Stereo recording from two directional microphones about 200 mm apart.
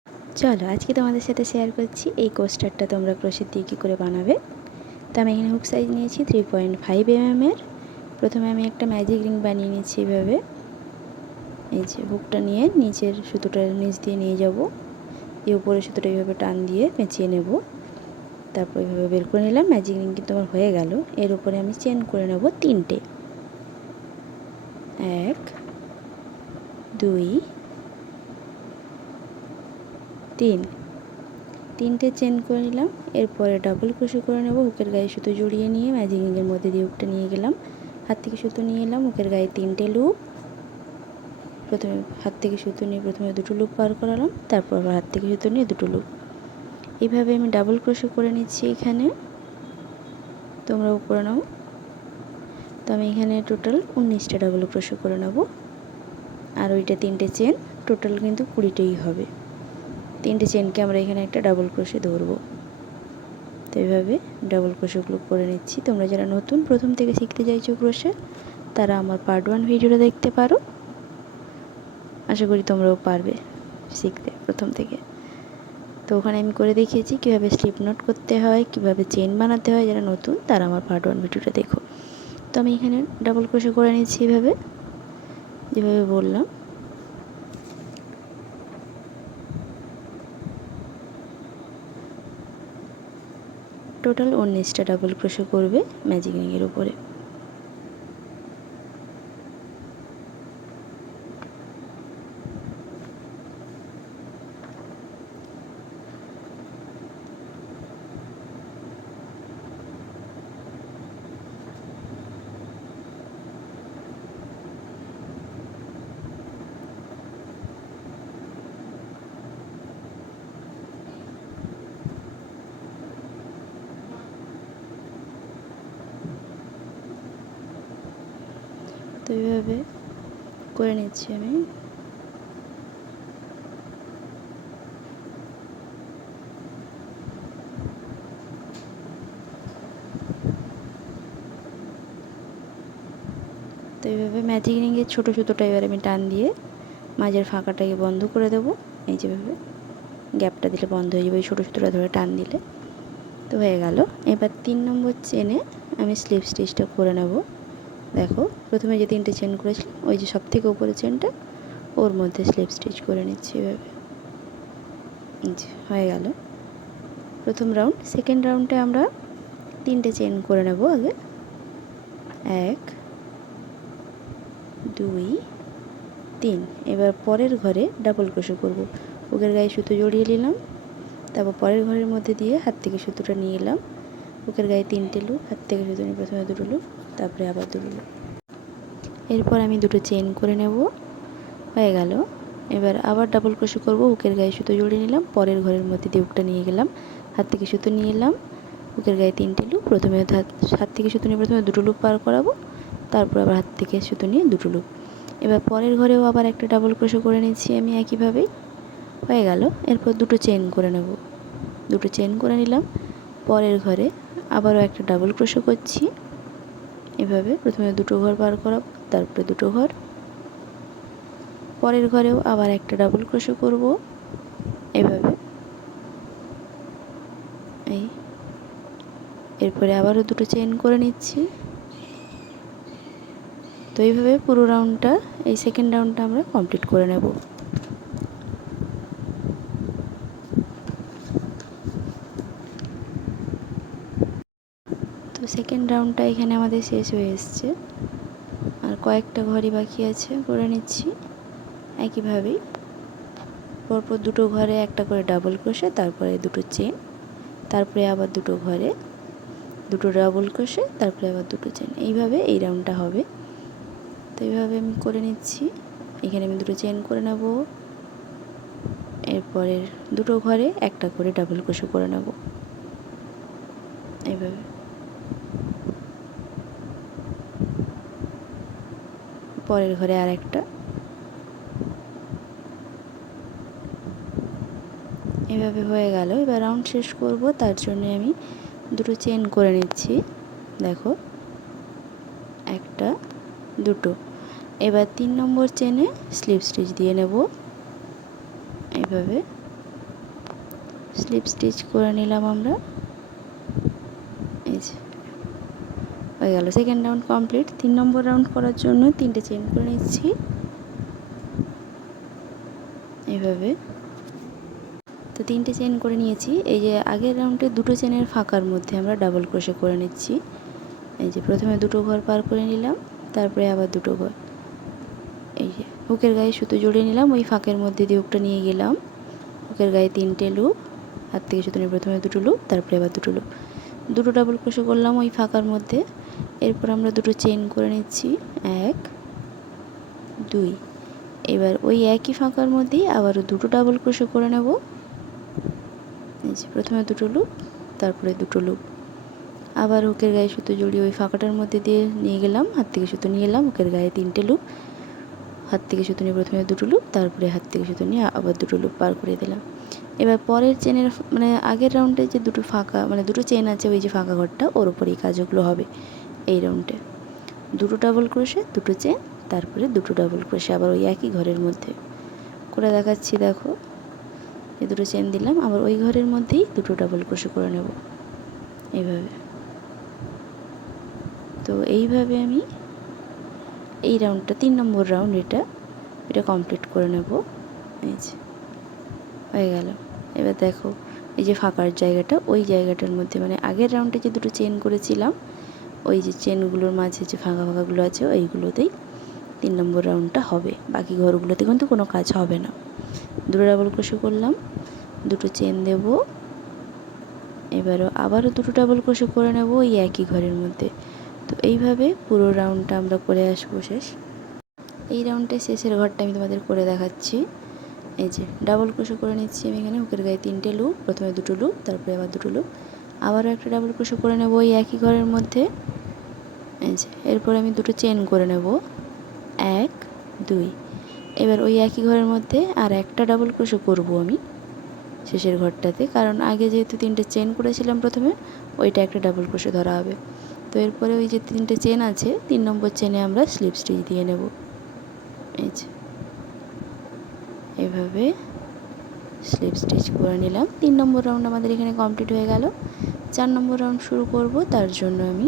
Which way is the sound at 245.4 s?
45° right (ahead or behind).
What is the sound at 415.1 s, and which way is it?
A woman's voice, 40° right (ahead or behind).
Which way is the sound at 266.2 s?
40° right (ahead or behind).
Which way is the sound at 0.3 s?
45° right (ahead or behind).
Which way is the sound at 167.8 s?
45° right (ahead or behind).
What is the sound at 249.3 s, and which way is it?
Speech, 45° right (ahead or behind).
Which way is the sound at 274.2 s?
40° right (ahead or behind).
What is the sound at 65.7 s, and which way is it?
A woman's voice, 40° right (ahead or behind).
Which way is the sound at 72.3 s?
45° right (ahead or behind).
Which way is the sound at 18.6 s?
40° right (ahead or behind).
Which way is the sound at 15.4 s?
40° right (ahead or behind).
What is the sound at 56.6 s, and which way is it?
A woman's voice, 45° right (ahead or behind).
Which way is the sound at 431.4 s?
45° right (ahead or behind).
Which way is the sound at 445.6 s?
45° right (ahead or behind).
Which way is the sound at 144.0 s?
45° right (ahead or behind).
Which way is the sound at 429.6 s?
45° right (ahead or behind).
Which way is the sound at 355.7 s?
45° right (ahead or behind).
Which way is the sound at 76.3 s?
50° right (ahead or behind).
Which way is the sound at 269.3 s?
40° right (ahead or behind).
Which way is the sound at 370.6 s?
45° right (ahead or behind).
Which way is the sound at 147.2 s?
45° right (ahead or behind).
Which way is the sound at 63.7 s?
45° right (ahead or behind).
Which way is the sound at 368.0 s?
45° right (ahead or behind).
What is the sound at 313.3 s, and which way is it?
Speech, 45° right (ahead or behind).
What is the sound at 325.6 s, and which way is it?
A woman's voice, 45° right (ahead or behind).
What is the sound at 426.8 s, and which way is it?
A woman's voice, 40° right (ahead or behind).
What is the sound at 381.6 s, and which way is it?
Speech, 45° right (ahead or behind).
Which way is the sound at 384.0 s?
45° right (ahead or behind).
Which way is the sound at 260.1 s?
40° right (ahead or behind).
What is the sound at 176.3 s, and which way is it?
Speech, 40° right (ahead or behind).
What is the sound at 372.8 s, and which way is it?
Speech, 45° right (ahead or behind).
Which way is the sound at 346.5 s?
40° right (ahead or behind).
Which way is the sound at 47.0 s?
45° right (ahead or behind).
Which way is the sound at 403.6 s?
45° right (ahead or behind).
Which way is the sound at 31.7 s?
45° right (ahead or behind).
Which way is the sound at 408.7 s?
45° right (ahead or behind).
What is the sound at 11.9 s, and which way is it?
A woman's voice, 45° right (ahead or behind).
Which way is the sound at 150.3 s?
50° right (ahead or behind).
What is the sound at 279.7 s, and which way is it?
Speech, 45° right (ahead or behind).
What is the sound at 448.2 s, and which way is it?
Speech, 45° right (ahead or behind).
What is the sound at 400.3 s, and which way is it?
A woman's voice, 45° right (ahead or behind).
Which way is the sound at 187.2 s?
45° right (ahead or behind).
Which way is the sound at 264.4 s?
40° right (ahead or behind).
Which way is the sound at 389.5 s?
45° right (ahead or behind).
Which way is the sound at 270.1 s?
40° right (ahead or behind).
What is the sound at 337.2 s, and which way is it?
Speech, 40° right (ahead or behind).